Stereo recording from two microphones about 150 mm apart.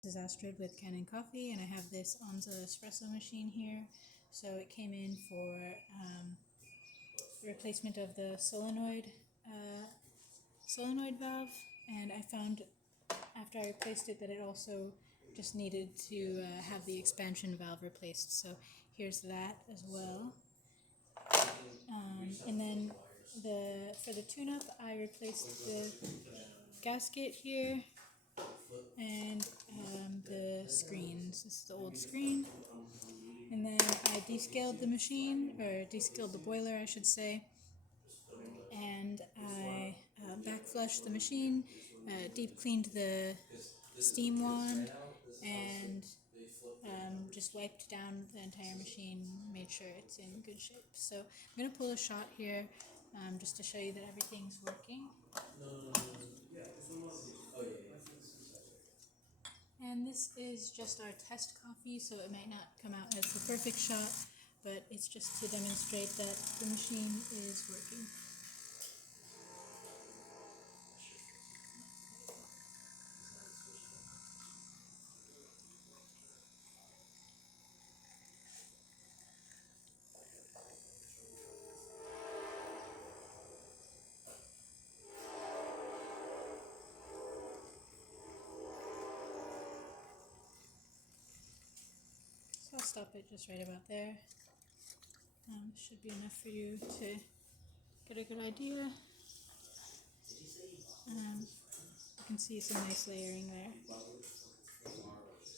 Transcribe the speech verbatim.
This is Astrid with Canon Coffee, and I have this Onza espresso machine here. So it came in for um, replacement of the solenoid uh, solenoid valve, and I found after I replaced it that it also just needed to uh, have the expansion valve replaced. So here's that as well. Um, and then the for the tune-up, I replaced the gasket here and um, the screens. This is the old screen. And then I descaled the machine, or descaled the boiler, I should say. And I uh, backflushed the machine, uh, deep cleaned the steam wand, and um, just wiped down the entire machine, made sure it's in good shape. So I'm going to pull a shot here um, just to show you that everything's working. And this is just our test coffee, so it might not come out as the perfect shot, but it's just to demonstrate that the machine is working. So I'll stop it just right about there. Um, should be enough for you to get a good idea. Um, you can see some nice layering there.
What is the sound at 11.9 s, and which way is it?
Speech, 70° left (ahead or behind).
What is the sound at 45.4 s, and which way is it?
A woman's voice, 70° left (ahead or behind).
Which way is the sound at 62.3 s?
60° left (ahead or behind).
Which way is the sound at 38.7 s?
60° left (ahead or behind).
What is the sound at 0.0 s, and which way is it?
Speech, 65° left (ahead or behind).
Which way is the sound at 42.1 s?
80° left.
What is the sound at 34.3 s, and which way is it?
Speech, 70° left (ahead or behind).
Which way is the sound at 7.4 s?
60° left (ahead or behind).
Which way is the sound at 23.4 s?
55° left (ahead or behind).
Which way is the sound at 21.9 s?
50° left (ahead or behind).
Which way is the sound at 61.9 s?
40° left (ahead or behind).